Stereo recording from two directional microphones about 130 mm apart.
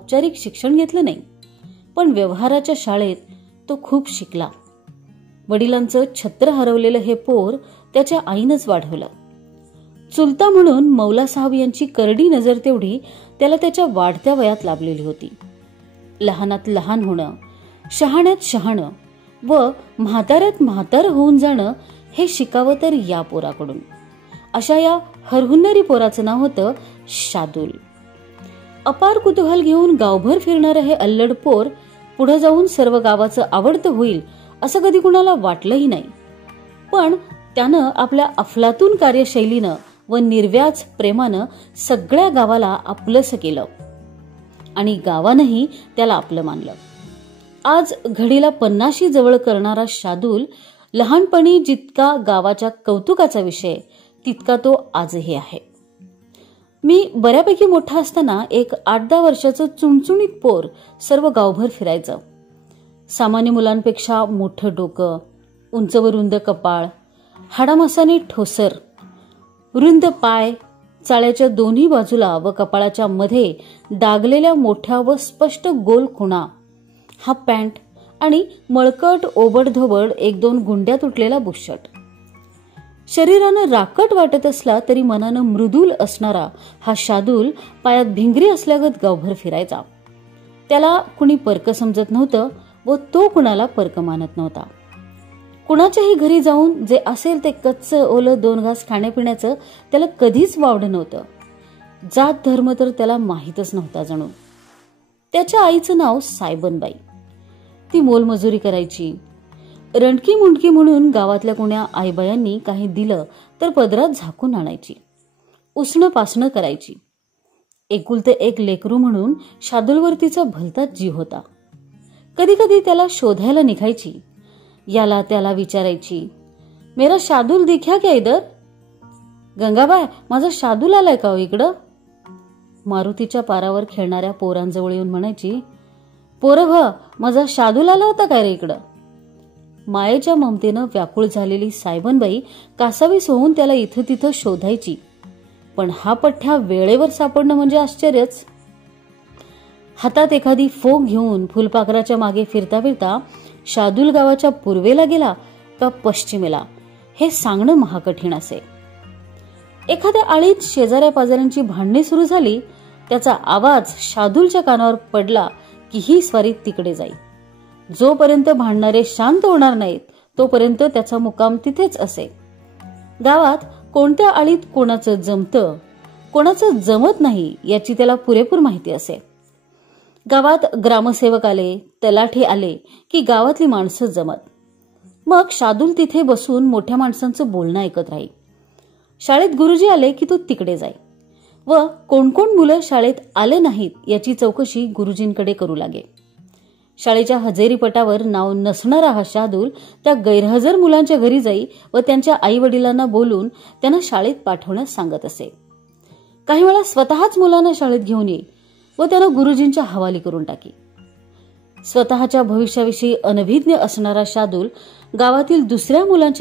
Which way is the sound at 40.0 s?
40° right (ahead or behind).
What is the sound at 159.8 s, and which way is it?
A woman's voice, 40° right (ahead or behind).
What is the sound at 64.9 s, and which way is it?
A woman's voice, 35° right (ahead or behind).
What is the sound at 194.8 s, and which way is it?
A woman's voice, 40° right (ahead or behind).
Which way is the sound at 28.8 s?
45° right (ahead or behind).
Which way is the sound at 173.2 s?
45° right (ahead or behind).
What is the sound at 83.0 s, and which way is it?
A woman's voice, 45° right (ahead or behind).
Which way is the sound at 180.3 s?
40° right (ahead or behind).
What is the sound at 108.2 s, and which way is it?
Speech, 40° right (ahead or behind).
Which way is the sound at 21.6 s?
45° right (ahead or behind).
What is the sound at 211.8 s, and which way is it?
A woman's voice, 40° right (ahead or behind).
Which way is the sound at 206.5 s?
40° right (ahead or behind).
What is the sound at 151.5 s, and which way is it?
Speech, 40° right (ahead or behind).